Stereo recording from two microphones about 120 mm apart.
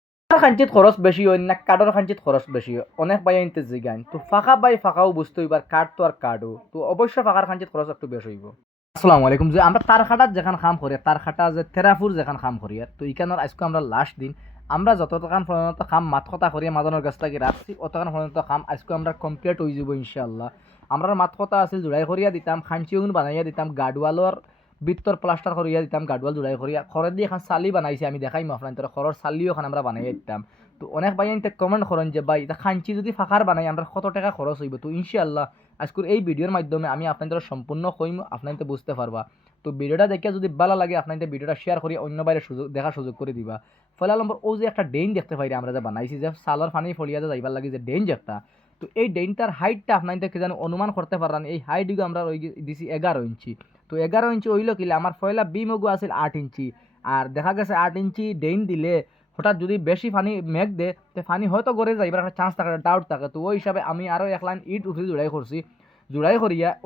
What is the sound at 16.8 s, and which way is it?
Speech, 50° left (ahead or behind).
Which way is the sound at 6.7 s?
20° left (ahead or behind).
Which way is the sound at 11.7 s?
25° left (ahead or behind).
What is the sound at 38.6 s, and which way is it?
Speech, 5° left (ahead or behind).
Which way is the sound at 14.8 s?
50° left (ahead or behind).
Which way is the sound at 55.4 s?
50° left (ahead or behind).